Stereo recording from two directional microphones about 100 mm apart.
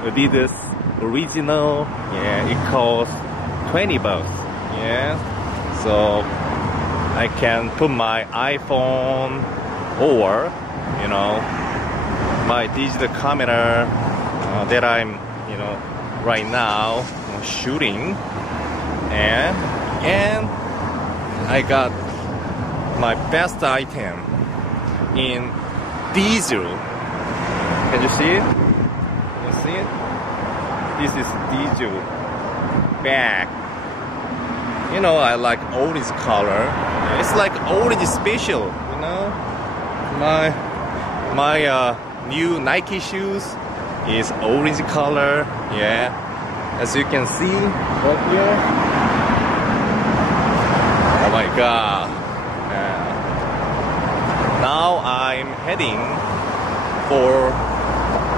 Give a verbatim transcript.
This is original. Yeah, it costs twenty bucks. Yeah, so I can put my iPhone or, you know, my digital camera uh, that I'm, you know, right now shooting, and and I got my best item in diesel. Can you see it? Can you see it? This is diesel bag. You know, I like orange color. It's like orange special, you know. My my uh, new Nike shoes is orange color. Yeah, as you can see right here. Oh my God! Yeah. Now I'm heading for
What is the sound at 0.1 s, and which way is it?
Speech, 15° left (ahead or behind).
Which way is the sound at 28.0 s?
15° left (ahead or behind).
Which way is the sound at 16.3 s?
5° left (ahead or behind).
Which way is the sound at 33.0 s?
10° left (ahead or behind).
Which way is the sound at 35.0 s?
10° left (ahead or behind).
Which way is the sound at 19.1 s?
10° left (ahead or behind).